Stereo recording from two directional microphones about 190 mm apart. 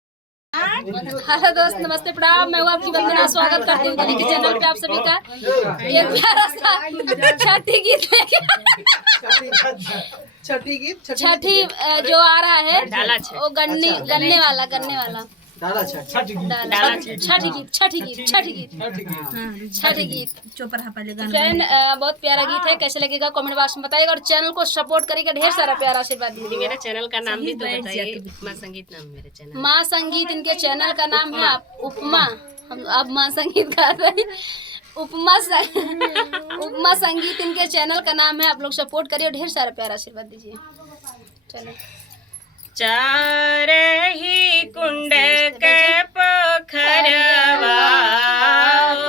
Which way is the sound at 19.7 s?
25° right (ahead or behind).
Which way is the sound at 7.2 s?
50° right (ahead or behind).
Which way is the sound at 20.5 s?
55° right (ahead or behind).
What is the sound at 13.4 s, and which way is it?
A woman's voice, 20° right (ahead or behind).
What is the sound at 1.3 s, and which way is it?
A woman's voice, 25° right (ahead or behind).